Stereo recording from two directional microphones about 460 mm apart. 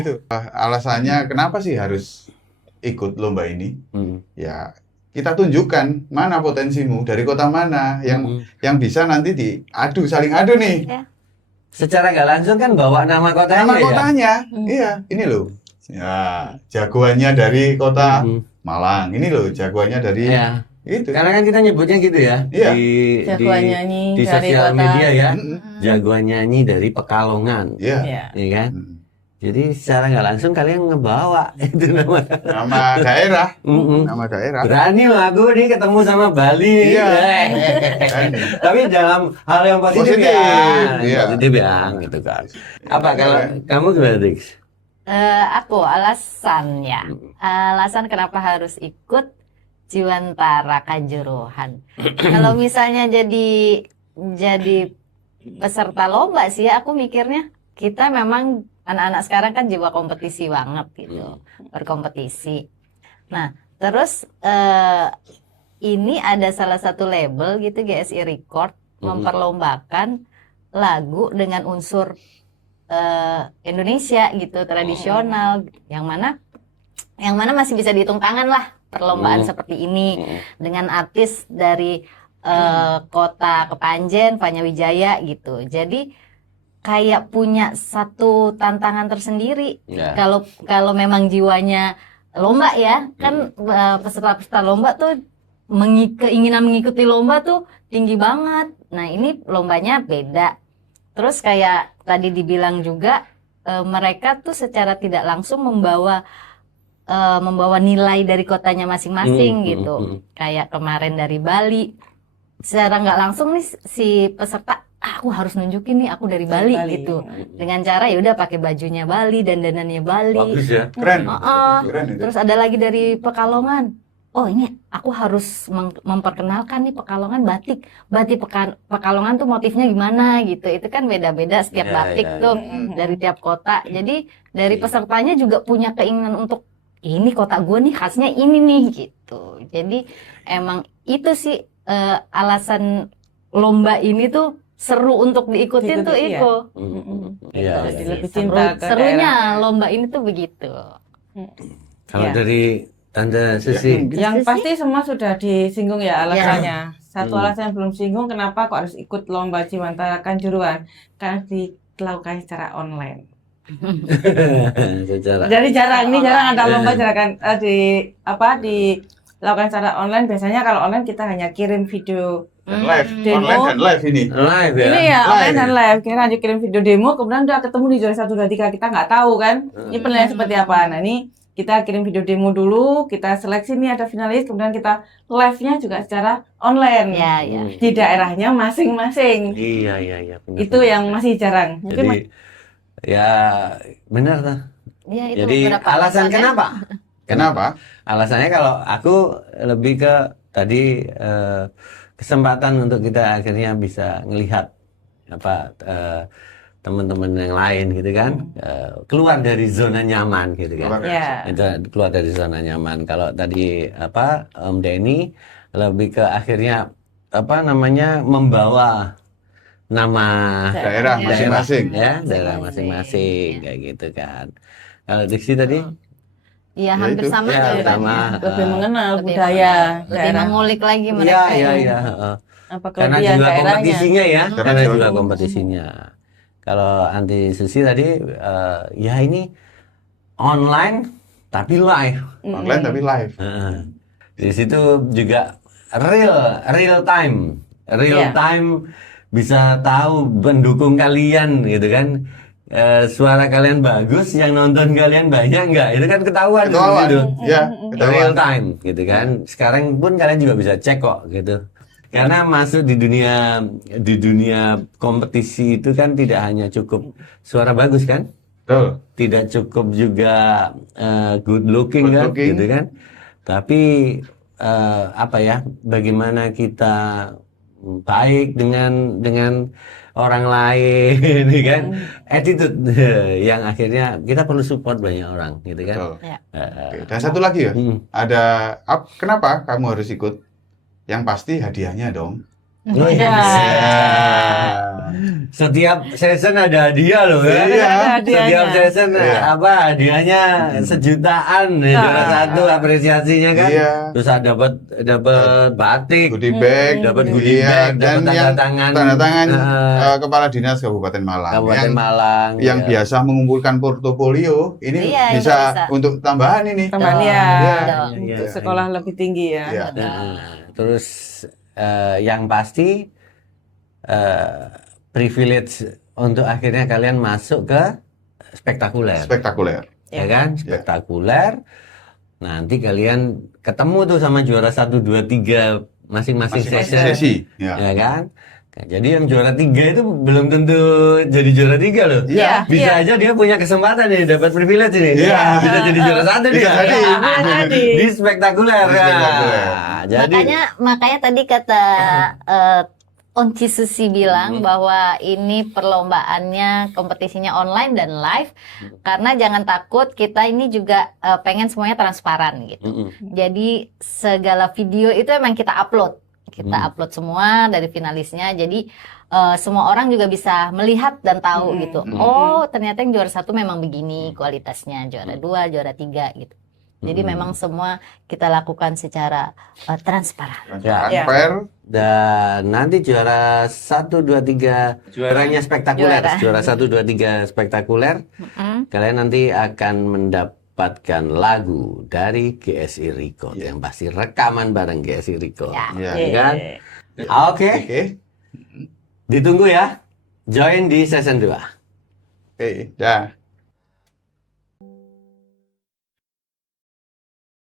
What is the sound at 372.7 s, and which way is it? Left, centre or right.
A woman's voice, right.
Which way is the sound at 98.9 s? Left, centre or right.
Right.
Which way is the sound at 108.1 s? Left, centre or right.
Right.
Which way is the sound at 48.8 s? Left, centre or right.
Right.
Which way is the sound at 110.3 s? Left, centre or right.
Right.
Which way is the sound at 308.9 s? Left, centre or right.
Centre.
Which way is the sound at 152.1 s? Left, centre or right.
Left.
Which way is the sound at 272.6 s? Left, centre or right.
Left.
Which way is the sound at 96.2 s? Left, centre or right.
Right.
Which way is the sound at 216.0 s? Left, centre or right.
Left.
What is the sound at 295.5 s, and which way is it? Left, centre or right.
A man's voice, left.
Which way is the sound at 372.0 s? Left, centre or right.
Centre.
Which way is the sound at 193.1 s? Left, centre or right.
Left.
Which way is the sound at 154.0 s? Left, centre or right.
Centre.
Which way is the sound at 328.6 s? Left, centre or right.
Left.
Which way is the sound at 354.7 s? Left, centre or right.
Right.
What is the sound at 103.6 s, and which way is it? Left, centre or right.
A woman's voice, right.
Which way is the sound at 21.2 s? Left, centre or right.
Left.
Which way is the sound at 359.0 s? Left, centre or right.
Right.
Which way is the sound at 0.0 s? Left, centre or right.
Centre.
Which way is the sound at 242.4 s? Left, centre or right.
Centre.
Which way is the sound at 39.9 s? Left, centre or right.
Centre.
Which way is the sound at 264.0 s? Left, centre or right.
Left.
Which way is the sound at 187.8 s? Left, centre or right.
Centre.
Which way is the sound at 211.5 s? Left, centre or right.
Left.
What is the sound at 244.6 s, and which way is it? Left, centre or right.
A man's voice, left.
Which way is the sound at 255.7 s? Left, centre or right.
Centre.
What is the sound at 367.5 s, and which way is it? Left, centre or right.
A woman's voice, right.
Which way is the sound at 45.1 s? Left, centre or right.
Right.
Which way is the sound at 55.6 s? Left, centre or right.
Right.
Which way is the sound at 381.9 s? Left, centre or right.
Left.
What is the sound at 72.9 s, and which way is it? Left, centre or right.
A woman's voice, right.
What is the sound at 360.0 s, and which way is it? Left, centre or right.
A woman's voice, right.